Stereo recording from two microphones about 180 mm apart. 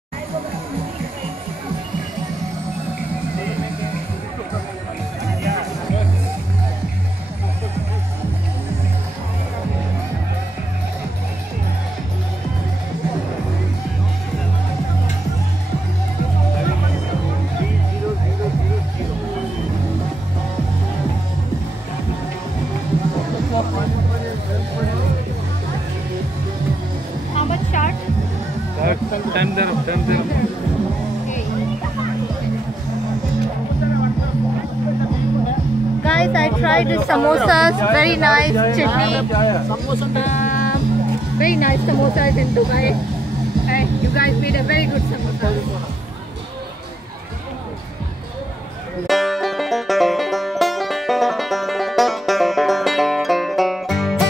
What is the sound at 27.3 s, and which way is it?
Music, 35° left (ahead or behind).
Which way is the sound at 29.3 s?
65° right (ahead or behind).